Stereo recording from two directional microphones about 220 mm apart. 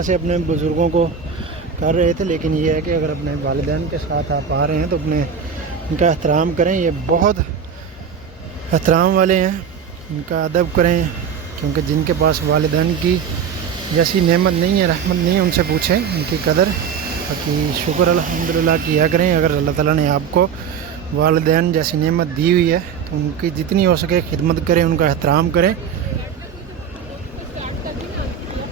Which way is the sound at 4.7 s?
40° right (ahead or behind).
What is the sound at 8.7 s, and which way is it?
Speech, 40° right (ahead or behind).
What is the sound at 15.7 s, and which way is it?
Speech, 45° right (ahead or behind).